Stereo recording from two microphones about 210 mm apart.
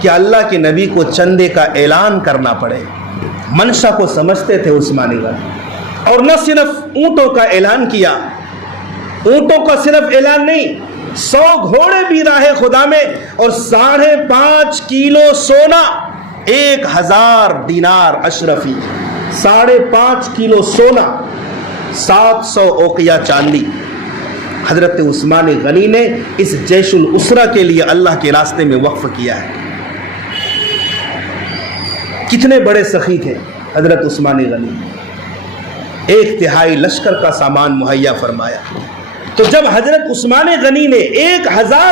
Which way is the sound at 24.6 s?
55° right (ahead or behind).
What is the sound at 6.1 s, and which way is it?
A man's voice, 50° right (ahead or behind).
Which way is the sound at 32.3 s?
55° right (ahead or behind).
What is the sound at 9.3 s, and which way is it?
A man's voice, 50° right (ahead or behind).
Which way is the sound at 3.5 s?
55° right (ahead or behind).